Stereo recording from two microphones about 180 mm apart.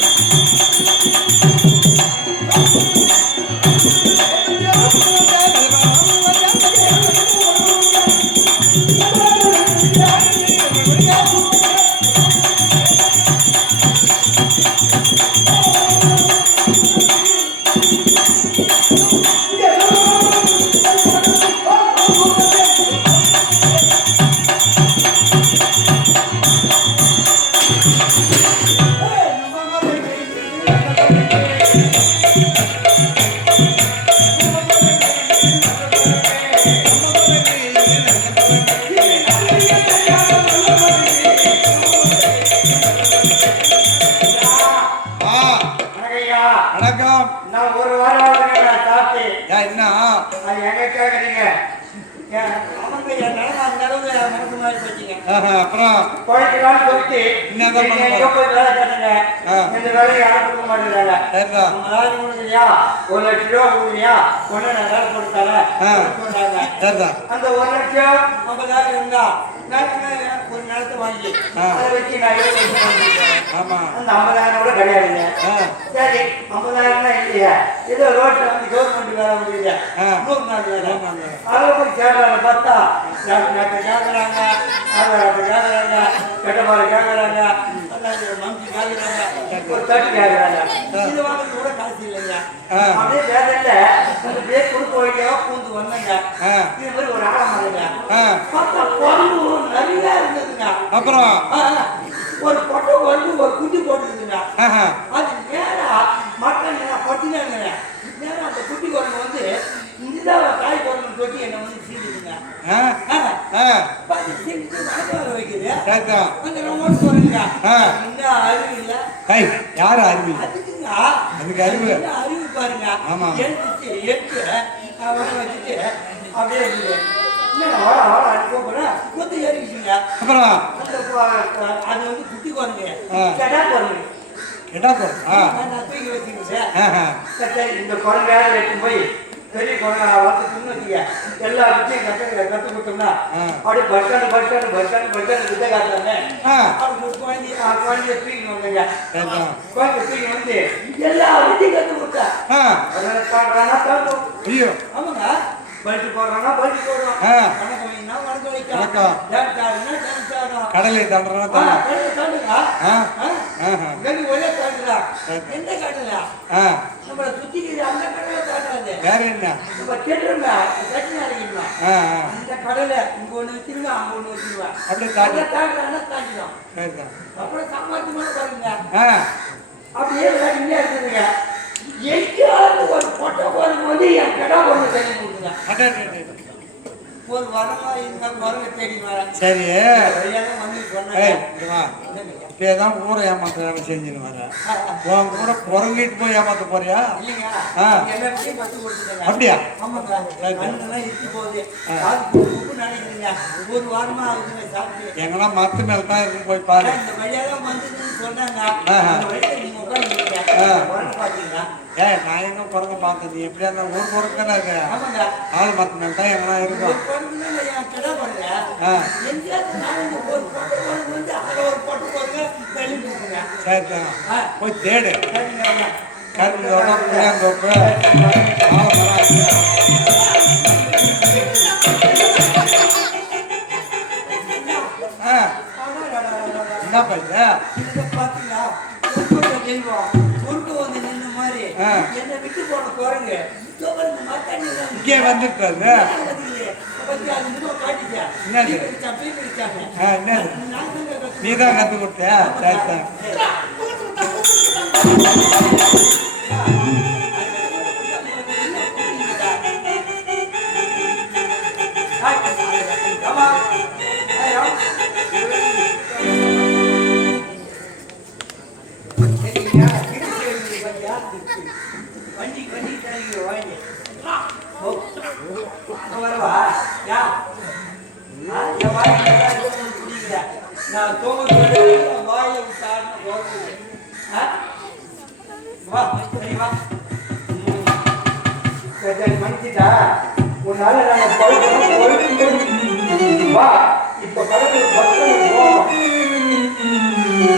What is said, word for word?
ஒரு லட்சம் ரூபா கொடுக்குறியா ஒன்னு நான் வேலை போட்டு தரேன் அந்த ஒரு லட்சம் ஐம்பதாயிரம் இருந்தா ஒரு நிலத்தை வாங்கி அதை வச்சு நான் இருபது வருஷம் அந்த ஐம்பதாயிரம் கூட கிடையாதுங்க. சரி ஐம்பதாயிரம் தான் இல்லையா ஏதோ ரோட்ல வந்து கவர்மெண்ட் வேலை முடியுது நூறு நாள் வேலை அதை போய் சேர்றாங்க பார்த்தா நாட்டை கேட்கறாங்க ஆதாரத்தை கேட்கறாங்க கட்டப்பாறை கேட்கறாங்க மம்சி கேட்கறாங்க ஒரு தட்டு கேட்கறாங்க இது வாங்கிறது கூட காசு இல்லைங்க. அப்படியே வேலையில அந்த பேர் கொடுக்க வழியாக பூந்து வந்தங்க இது மாதிரி ஒரு ஆழமாங்க பார்த்தா பொருள் நிறைய இருந்ததுங்க. அப்புறம் ஒரு பொட்டை வந்து ஒரு குஞ்சு போட்டுருதுங்க. அது நேரா மக்கள் நான் பட்டினாங்க நேரம் அந்த குட்டி குழந்தை வந்து இங்கதான் தாய் குழந்தை சொல்லி என்னை வந்து சீடுதுங்க. வைக்குது அந்த ரொம்ப போறீங்க இன்னும் அறிவு இல்ல யாரும் அறிவு அதுக்குங்க அதுக்கு அறிவு அறிவு பாருங்க. ஆமா எடுத்து எடுத்து அவனை வச்சுட்டு அப்படியே இருக்குது அப்புறம் அது வந்து குட்டி குழந்தை கெடா குழந்தை கெடா குழந்தை தூக்கி வச்சுக்கிட்டேன். இந்த குழந்தை எடுத்து போய் பெரிய குழந்தை வளர்த்துன்னு வச்சுக்க எல்லா விஷயம் கத்து கத்து கொடுத்தோம்னா அப்படியே bus stand bus stand bus stand bus stand கிட்ட காட்டுறாங்க. அப்படி குழந்தைய குழந்தைய தூக்கின்னு வந்தீங்க குழந்தை தூக்கி வந்து எல்லா விஷயம் கத்து கொடுத்தா ஆமாங்க பல்ட்டி போடுறானா பல்ட்டி போடுறான் வணக்கம் வைனா வணக்கம் வைக்கலாம் டான்ஸ் ஆடுனா டான்ஸ் ஆடுறான் கடலை தாண்டறனா தாண்டா கடலை தாண்டுடா வெகு ஒரே தாண்டுடா எந்த கடல நம்ம சுத்திக்கிற அந்த கடலை தாண்டாதே வேற என்ன நம்ம கேட்றோம்ல கட்டினா இருக்கீங்களா அந்த கடலை இங்க ஒன்னு வச்சிருங்க அங்க ஒன்னு வச்சிருவா அப்படியே தாண்டா தாண்டறனா தாண்டிடும் சரிடா அப்புறம் சாமர்த்தியமா பாருங்க அப்படியே விளையாடிட்டே இருக்குங்க. எங்கேயாவது ஒரு பொட்டை கோலுக்கு வந்து என் கடா ஒன்று தேடி கொடுக்குங்க ஒரு வரமா இருந்தா மருங்க தேடி வரேன். சரி வந்து சொன்னேன் கூட ஏமாத்த வேலை செஞ்சுன்னு வரேன் உன் கூட புறங்கிட்டு போய் ஏமாத்த போறியா? இல்லைங்க எல்லாத்தையும் கத்து கொடுத்துருங்க. அப்படியா? ஆமாங்க கண்ணெல்லாம் இட்டு போகுது உப்பு நினைக்கிறீங்க ஒரு வாரமா ஆகுதுங்க சாப்பிட்டு எங்கன்னா மத்து மேல தான் இருக்கு போய் பாரு. இந்த வழியாதான் வந்துன்னு சொன்னாங்க அந்த வழியில நீங்க உட்காந்து பாத்தீங்களா? ஏ நான் எங்க குரங்க பார்த்தது எப்படியா இருந்தா ஒரு குரங்கதான் இருக்கு ஆள் மத்த மேல தான் எங்கன்னா இருக்கும். சரிதான் போய் தேடு கரும்பு புளியாந்தோப்பு என்ன பையா பாத்தீங்களா குறுக்க வந்து நின்ன மாதிரி என்ன விட்டு போன குரங்கு இங்கே வந்துட்டாரு நீதான் கத்து கொடுத்தியா? சரிதான் வண்டி வண்டி வாங்கி வரவா யா நான் தோங்க வாயில விட்டாருன்னு வா சரி வா மன்னிச்சிட்டா உன்னால நாங்கள் வா இப்ப கடவுள்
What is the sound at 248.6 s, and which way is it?
Speech, 40° right (ahead or behind).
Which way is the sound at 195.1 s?
40° right (ahead or behind).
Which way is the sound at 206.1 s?
35° right (ahead or behind).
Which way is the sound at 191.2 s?
35° right (ahead or behind).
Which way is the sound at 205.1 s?
35° right (ahead or behind).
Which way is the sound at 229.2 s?
35° right (ahead or behind).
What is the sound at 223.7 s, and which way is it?
Speech, 35° right (ahead or behind).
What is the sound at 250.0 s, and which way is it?
Speech, 35° right (ahead or behind).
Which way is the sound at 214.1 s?
35° right (ahead or behind).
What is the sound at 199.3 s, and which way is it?
A man's voice, 35° right (ahead or behind).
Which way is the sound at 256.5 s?
35° right (ahead or behind).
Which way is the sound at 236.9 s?
35° right (ahead or behind).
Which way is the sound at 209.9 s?
35° right (ahead or behind).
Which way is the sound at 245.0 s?
35° right (ahead or behind).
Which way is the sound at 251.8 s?
35° right (ahead or behind).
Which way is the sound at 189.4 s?
35° right (ahead or behind).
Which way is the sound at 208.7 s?
35° right (ahead or behind).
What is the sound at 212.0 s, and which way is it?
Speech, 35° right (ahead or behind).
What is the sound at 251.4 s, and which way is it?
Speech, 35° right (ahead or behind).